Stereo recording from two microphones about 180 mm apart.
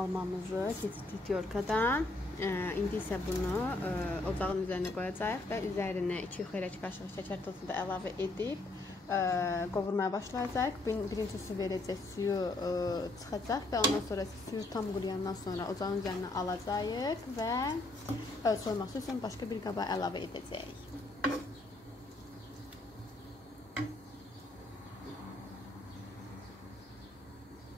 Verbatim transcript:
almamızı keçirdik yorkadan. İndi isə bunu ocağın üzərinə qoyacağıq və üzərinə iki xörək qaşığı şəkər tozu da əlavə edib qovurmaya başlayacaq. Birinci su verəcək, suyu çıxacaq və ondan sonra suyu tam quruyandan sonra ocağın üzərinə alacağıq və soyması üçün başqa bir qaba əlavə edəcəyik.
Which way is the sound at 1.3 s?
5° right (ahead or behind).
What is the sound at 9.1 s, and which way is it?
Speech, 15° left (ahead or behind).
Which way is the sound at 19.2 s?
20° left (ahead or behind).